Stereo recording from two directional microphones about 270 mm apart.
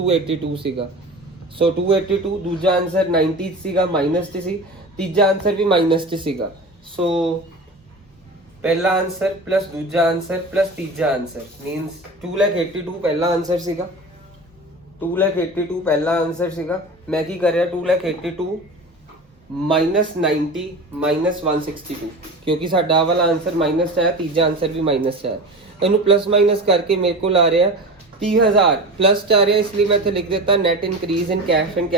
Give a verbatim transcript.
To eighty two ਸੀਗਾ। ਸੋ to eighty two, ਦੂਜਾ answer ninety ਸੀਗਾ, ਮਾਈਨਸ ਚ ਸੀ, ਤੀਜਾ ਆਨਸਰ ਵੀ ਮਾਈਨਸ ਚ ਸੀਗਾ। ਸੋ ਪਹਿਲਾ ਆਨਸਰ ਪਲਸ ਦੂਜਾ ਆਨਸਰ ਪਲਸ ਤੀਜਾ answer means to lakh eighty two ਪਹਿਲਾ ਆਨਸਰ ਸੀਗਾ, ਟੂ ਲੱਖ ਏਟੀ ਟੂ ਪਹਿਲਾ ਆਨਸਰ ਸੀਗਾ। ਮੈਂ ਕੀ ਕਰ ਰਿਹਾ, to lakh eighty two minus ninety minus one sixty two, ਕਿਉਂਕਿ ਸਾਡਾ ਵਾਲਾ ਆਨਸਰ ਮਾਈਨਸ ਚ ਆਇਆ, ਤੀਜਾ ਆਨਸਰ ਵੀ ਮਾਈਨਸ ਚ ਆਇਆ। ਇਹਨੂੰ ਪਲਸ ਮਾਈਨਸ ਕਰਕੇ ਮੇਰੇ ਕੋਲ ਆ ਰਿਹਾ ਤੀਹ ਹਜ਼ਾਰ, ਪਲਸ ਚ ਆ ਰਿਹਾ, ਇਸ ਲਈ ਮੈਂ ਇੱਥੇ ਲਿਖ ਦਿੱਤਾ net increase in cash and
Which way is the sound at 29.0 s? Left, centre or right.
Right.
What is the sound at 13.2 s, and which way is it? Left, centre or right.
Speech, centre.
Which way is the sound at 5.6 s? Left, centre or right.
Centre.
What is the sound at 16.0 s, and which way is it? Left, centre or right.
A man's voice, centre.